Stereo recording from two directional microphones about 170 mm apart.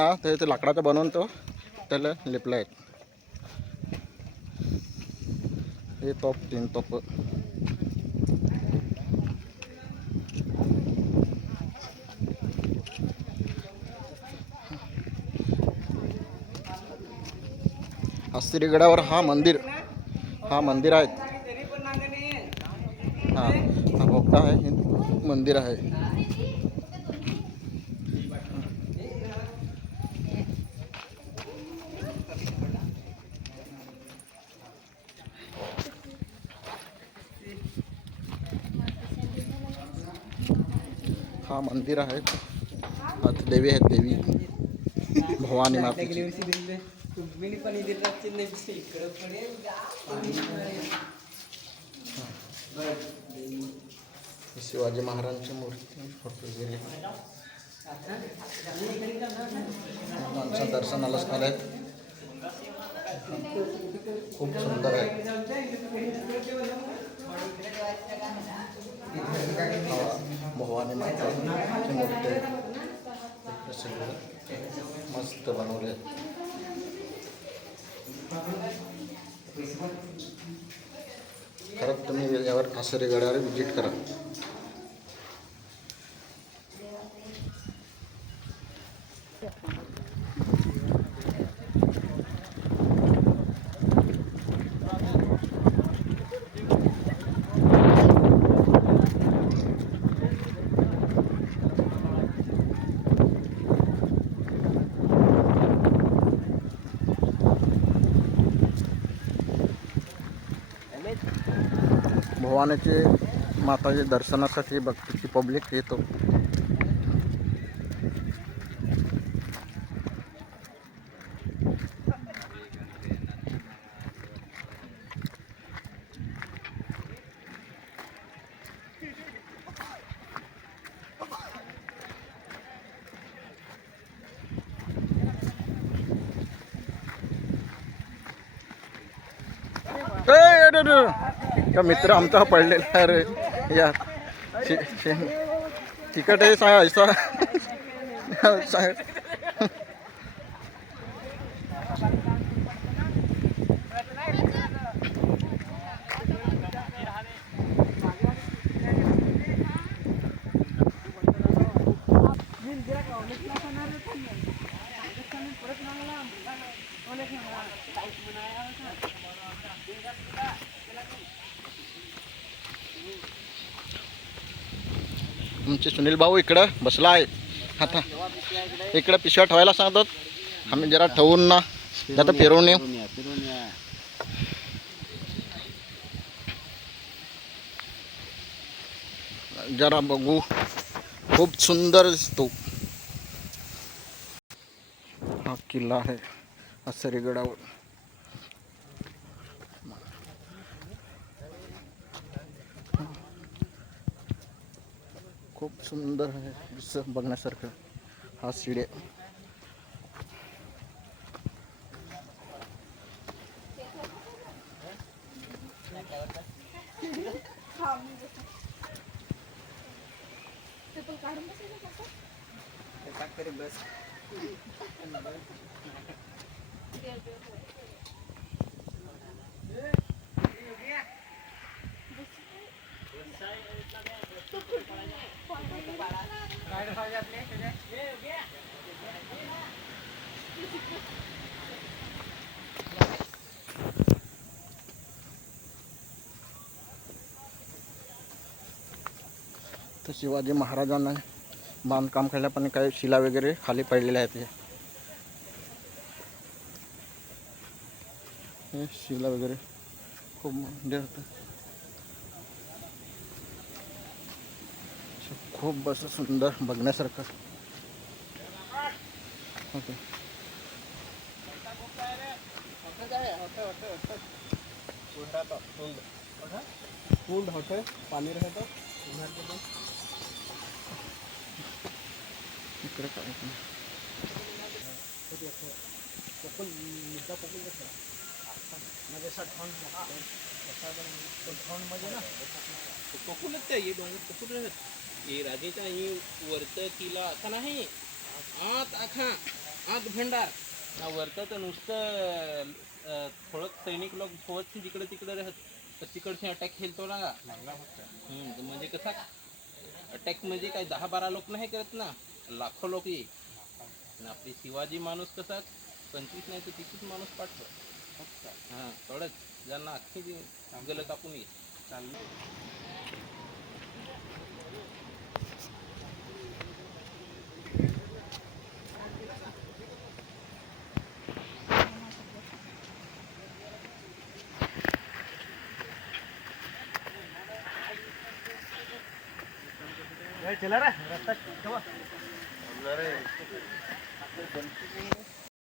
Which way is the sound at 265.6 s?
15° right (ahead or behind).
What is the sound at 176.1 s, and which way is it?
Speech, 15° right (ahead or behind).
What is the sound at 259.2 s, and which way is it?
Speech, 10° right (ahead or behind).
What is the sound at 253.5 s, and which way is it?
Speech, 5° right (ahead or behind).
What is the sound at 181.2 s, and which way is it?
Speech, 40° right (ahead or behind).